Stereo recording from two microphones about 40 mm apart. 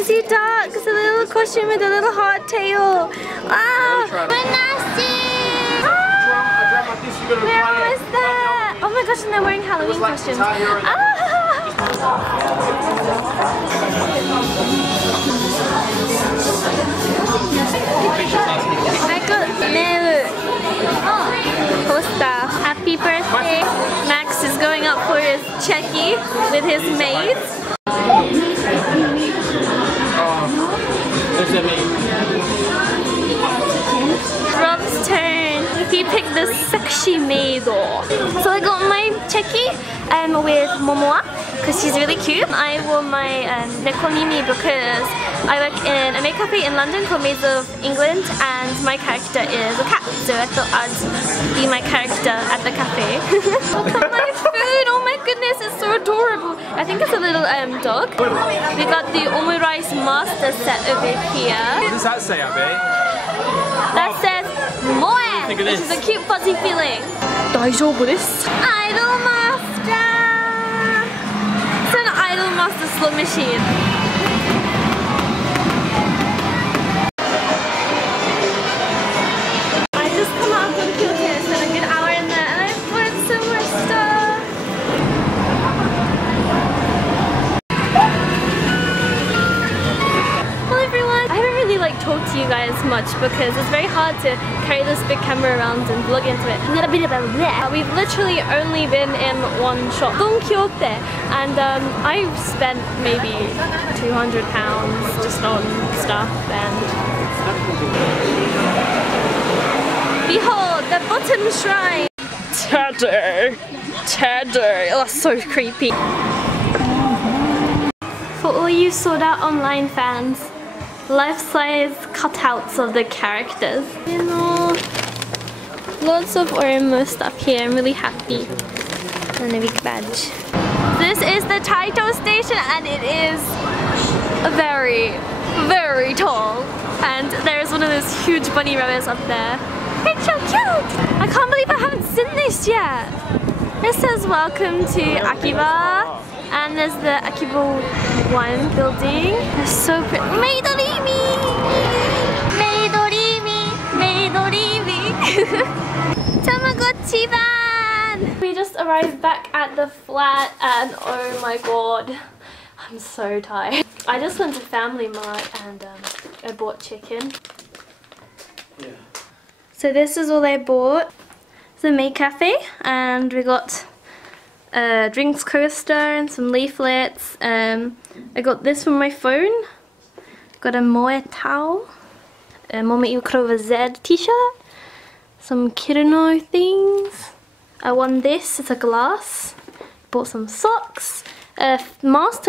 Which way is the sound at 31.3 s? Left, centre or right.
Left.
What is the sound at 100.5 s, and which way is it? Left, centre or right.
A woman's voice, centre.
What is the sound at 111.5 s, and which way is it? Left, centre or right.
A woman's voice, centre.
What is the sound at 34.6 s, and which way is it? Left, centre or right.
Music, centre.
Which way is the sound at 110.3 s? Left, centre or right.
Centre.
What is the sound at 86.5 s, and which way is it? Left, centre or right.
Vehicle, left.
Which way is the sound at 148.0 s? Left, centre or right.
Left.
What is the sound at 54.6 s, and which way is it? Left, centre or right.
A woman's voice, centre.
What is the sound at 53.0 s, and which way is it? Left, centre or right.
Speech, centre.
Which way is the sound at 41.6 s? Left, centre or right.
Centre.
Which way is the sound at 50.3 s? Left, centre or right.
Centre.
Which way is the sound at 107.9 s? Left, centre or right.
Centre.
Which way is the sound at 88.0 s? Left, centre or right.
Left.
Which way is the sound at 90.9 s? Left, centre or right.
Centre.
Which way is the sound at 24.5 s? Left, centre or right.
Centre.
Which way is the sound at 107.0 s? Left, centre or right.
Left.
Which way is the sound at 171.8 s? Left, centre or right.
Centre.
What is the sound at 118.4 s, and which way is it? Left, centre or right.
A woman's voice, centre.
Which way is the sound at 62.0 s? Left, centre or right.
Left.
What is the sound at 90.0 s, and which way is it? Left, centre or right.
Vehicle, left.